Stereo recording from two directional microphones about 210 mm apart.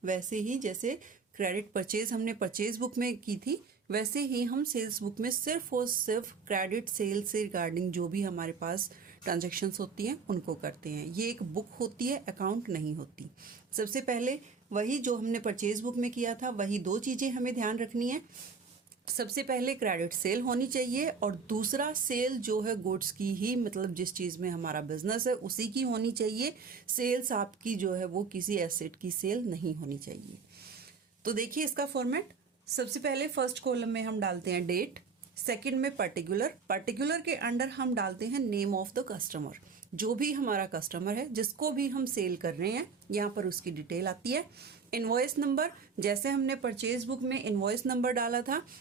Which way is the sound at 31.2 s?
40° right (ahead or behind).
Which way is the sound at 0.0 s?
35° right (ahead or behind).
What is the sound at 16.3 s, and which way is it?
A woman's voice, 35° right (ahead or behind).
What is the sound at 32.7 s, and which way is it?
A woman's voice, 50° right (ahead or behind).